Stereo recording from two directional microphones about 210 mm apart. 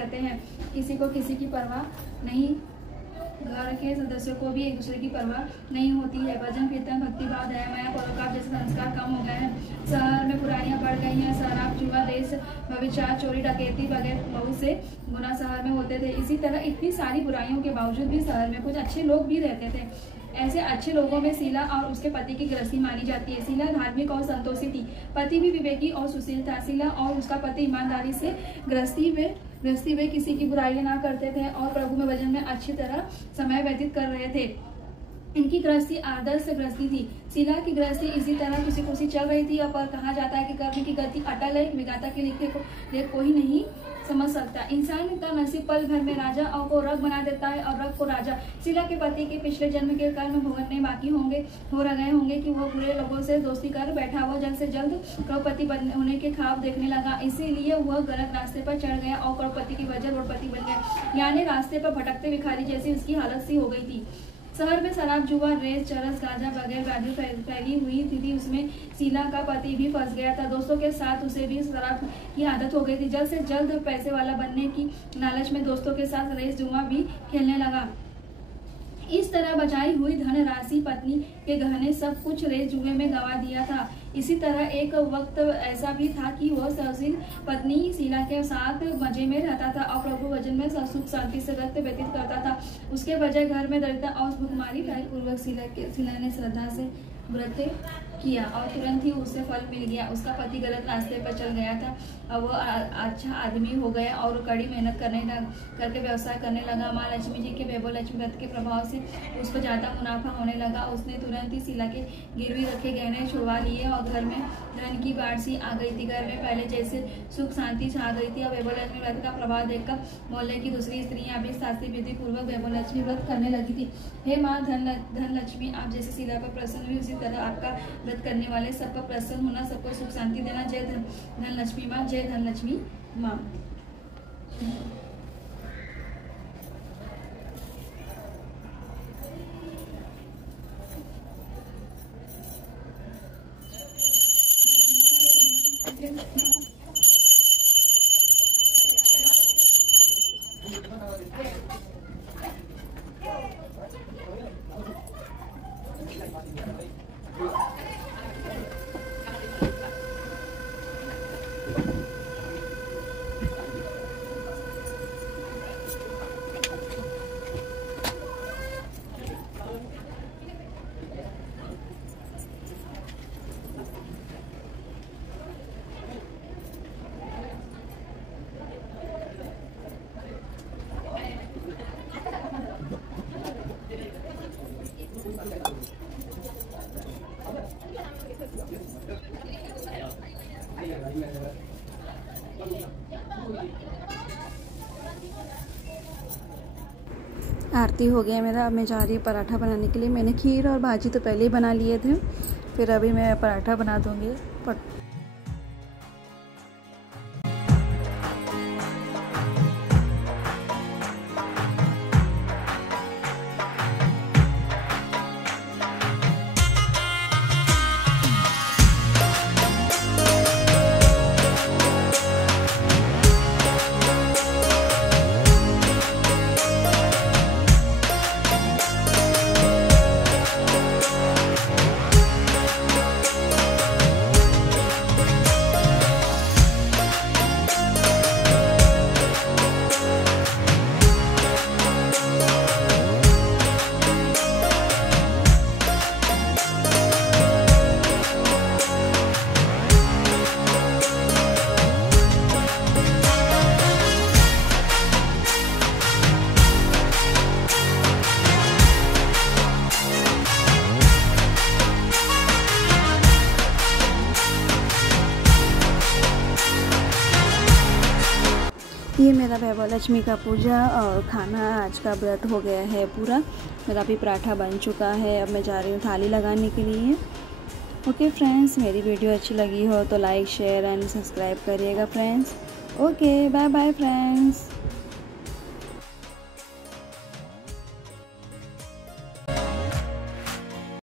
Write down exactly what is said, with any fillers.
कहते हैं किसी को किसी की परवाह नहीं, घर के सदस्यों को भी एक दूसरे की परवाह नहीं होती है। भजन कीर्तन भक्तिभाव दया माया परोपकार जैसे संस्कार कम हो गए हैं। शहर में बुराइयां बढ़ गई हैं। शराब जुआ देश व्यभिचार चोरी डकैती वगैरह बहुत से गुना शहर में होते थे। इसी तरह इतनी सारी बुराइयों के बावजूद भी शहर में कुछ अच्छे लोग भी रहते थे। ऐसे अच्छे लोगों में शीला और उसके पति की गृहस्थी मानी जाती है। शीला धार्मिक और संतोषी थी, पति भी विवेकी और सुशील था। शीला और उसका पति ईमानदारी से गृहस्थी में गृहस्थी में किसी की बुराई ना करते थे और प्रभु में भजन में अच्छी तरह समय व्यतीत कर रहे थे। इनकी गृहस्थी आदर्श गृहस्थी थी। शीला की गृहस्थी इसी तरह खुशी खुशी चल रही थी। पर कहा जाता है कि कर्म की गति अटल है, विधाता के लिखे को ले कोई नहीं समझ सकता। इंसान का नसीब पल भर में राजा और को रग बना देता है और रग को राजा। शीला के पति के पिछले जन्म के कर्म भुगतने बाकी होंगे हो रह गए होंगे कि वो बुरे लोगों से दोस्ती कर बैठा वो जल्द से जल्द करोड़पति होने के ख्वाब देखने लगा। इसीलिए वह गलत रास्ते पर चढ़ गया और करोड़पति की वजह रोडपति बन गया, यानी रास्ते पर भटकते भिखारी जैसी उसकी हालत सी हो गई थी। शहर में शराब जुआ रेस चरस गांजा वगैरह व्याधि फैली हुई थी। उसमें शीला का पति भी फंस गया था। दोस्तों के साथ उसे भी शराब की आदत हो गई थी। जल्द से जल्द पैसे वाला बनने की लालच में दोस्तों के साथ रेस जुआ भी खेलने लगा। इस तरह बचाई हुई धन राशि, पत्नी के गहने सब कुछ रेस जुए में गवा दिया था। इसी तरह एक वक्त ऐसा भी था कि वह सुशील पत्नी शीला के साथ मजे में रहता था और प्रभु भजन में सुख शांति से वक्त व्यतीत करता था। उसके बजाय घर में दरिद्रता और भुखमारी पूर्वक शीला के शीला ने श्रद्धा से व्रत किया और तुरंत ही उसे फल मिल गया। उसका पति गलत रास्ते पर चल गया था और वह अच्छा आदमी हो गया और कड़ी मेहनत करने लग करके व्यवसाय करने लगा। माँ लक्ष्मी जी के वैभव लक्ष्मी व्रत के प्रभाव से उसको ज़्यादा मुनाफा होने लगा। उसने तुरंत ही शीला के गिरवी रखे गहने छुड़वा लिए और घर में धन की बाढ़ सी आ गई थी। घर में पहले जैसे सुख शांति छा गई थी और वैभव लक्ष्मी व्रत का प्रभाव देखकर मोहल्ले की दूसरी स्त्रियाँ भी शास्त्रीय विधि पूर्वक वैभव लक्ष्मी व्रत करने लगी थी। हे माँ धन धन लक्ष्मी, आप जैसे शीला पर प्रसन्न हुई उसी तरह आपका व्रत करने वाले सबका प्रसन्न होना, सबको सुख शांति देना। जय धन धन लक्ष्मी माँ, जय धन लक्ष्मी माँ। आरती हो गया मेरा। अब मैं जा रही हूँ पराठा बनाने के लिए। मैंने खीर और भाजी तो पहले ही बना लिए थे, फिर अभी मैं पराठा बना दूँगी। ये मेरा वैभव लक्ष्मी का पूजा और खाना आज का व्रत हो गया है पूरा। मेरा भी पराठा बन चुका है। अब मैं जा रही हूँ थाली लगाने के लिए। ओके फ्रेंड्स, मेरी वीडियो अच्छी लगी हो तो लाइक शेयर एंड सब्सक्राइब करिएगा friends. Okay bye bye friends.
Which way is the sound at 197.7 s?
15° right (ahead or behind).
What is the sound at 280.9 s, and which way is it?
Speech, centre (ahead or behind).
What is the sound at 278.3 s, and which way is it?
A woman's voice, 20° right (ahead or behind).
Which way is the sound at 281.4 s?
15° right (ahead or behind).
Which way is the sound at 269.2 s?
15° right (ahead or behind).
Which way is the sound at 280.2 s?
20° right (ahead or behind).